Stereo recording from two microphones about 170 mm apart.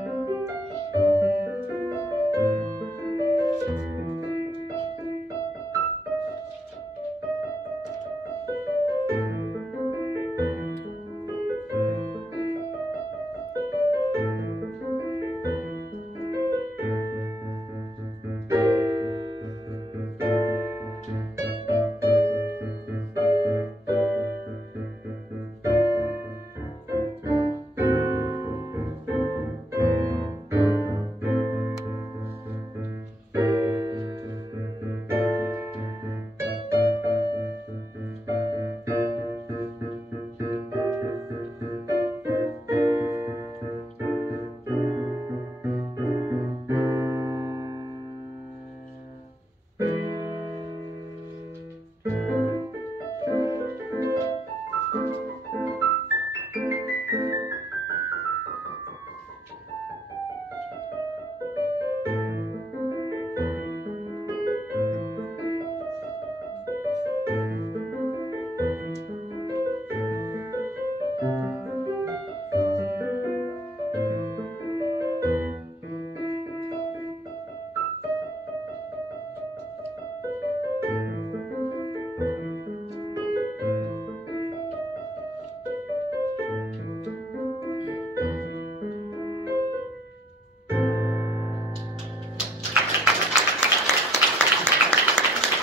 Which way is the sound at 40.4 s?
15° right (ahead or behind).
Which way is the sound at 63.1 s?
20° right (ahead or behind).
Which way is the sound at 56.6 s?
15° right (ahead or behind).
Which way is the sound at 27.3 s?
15° right (ahead or behind).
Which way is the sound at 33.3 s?
20° right (ahead or behind).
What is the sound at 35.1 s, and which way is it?
Music, 15° right (ahead or behind).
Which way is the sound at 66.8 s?
15° right (ahead or behind).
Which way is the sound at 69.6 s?
15° right (ahead or behind).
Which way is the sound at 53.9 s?
15° right (ahead or behind).